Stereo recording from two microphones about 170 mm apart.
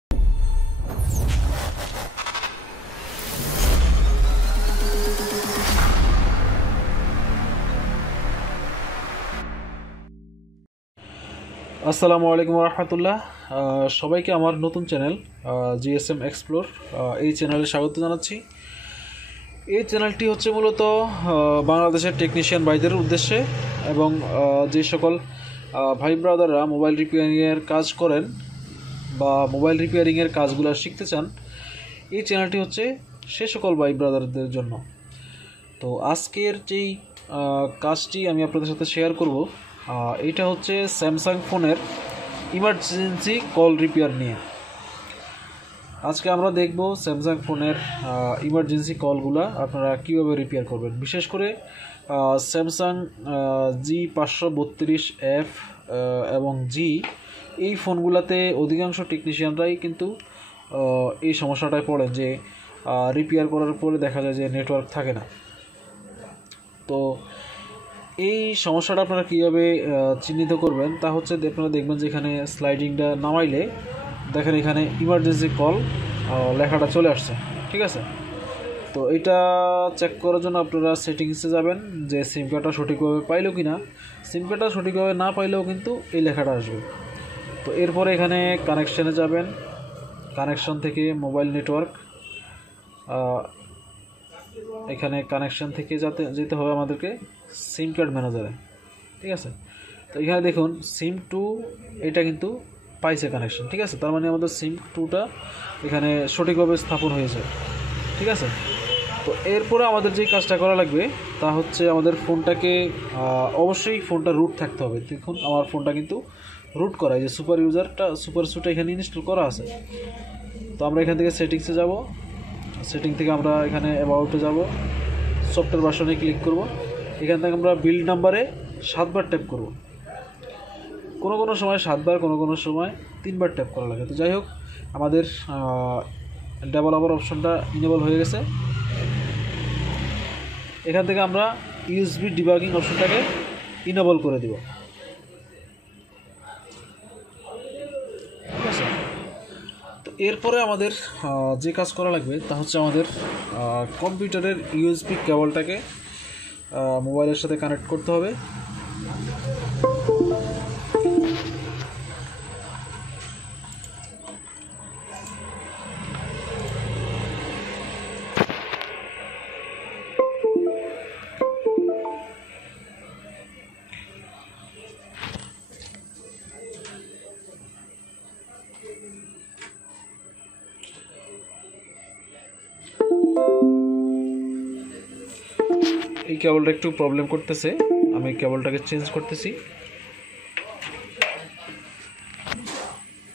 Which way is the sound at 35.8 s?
15° right (ahead or behind).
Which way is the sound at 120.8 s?
5° right (ahead or behind).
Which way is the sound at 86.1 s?
15° right (ahead or behind).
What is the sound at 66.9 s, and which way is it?
A man's voice, 20° right (ahead or behind).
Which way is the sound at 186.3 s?
20° right (ahead or behind).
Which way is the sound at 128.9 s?
5° right (ahead or behind).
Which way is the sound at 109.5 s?
15° right (ahead or behind).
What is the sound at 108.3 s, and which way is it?
Speech, 10° right (ahead or behind).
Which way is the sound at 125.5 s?
5° right (ahead or behind).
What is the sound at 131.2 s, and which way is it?
A man's voice, 10° right (ahead or behind).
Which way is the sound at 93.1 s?
10° right (ahead or behind).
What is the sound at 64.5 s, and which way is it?
Speech, 15° right (ahead or behind).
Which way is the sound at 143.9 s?
10° right (ahead or behind).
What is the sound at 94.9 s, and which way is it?
Speech, 10° right (ahead or behind).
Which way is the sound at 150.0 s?
5° right (ahead or behind).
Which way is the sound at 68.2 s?
20° right (ahead or behind).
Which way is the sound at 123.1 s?
10° right (ahead or behind).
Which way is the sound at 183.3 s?
10° left (ahead or behind).